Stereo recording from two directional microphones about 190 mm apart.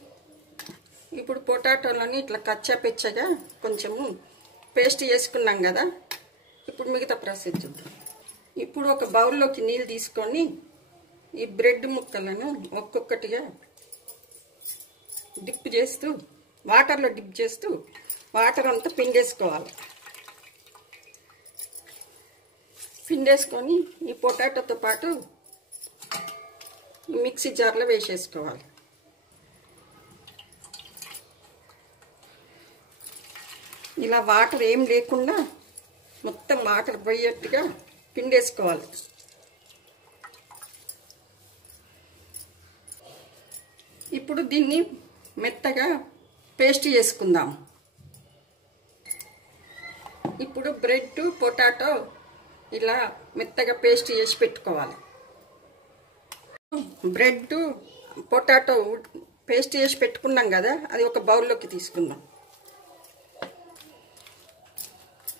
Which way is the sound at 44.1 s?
55° right (ahead or behind).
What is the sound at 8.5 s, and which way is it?
Speech, 50° right (ahead or behind).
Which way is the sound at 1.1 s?
55° right (ahead or behind).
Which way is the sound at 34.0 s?
50° right (ahead or behind).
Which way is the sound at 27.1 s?
55° right (ahead or behind).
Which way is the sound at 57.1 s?
55° right (ahead or behind).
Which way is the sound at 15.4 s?
50° right (ahead or behind).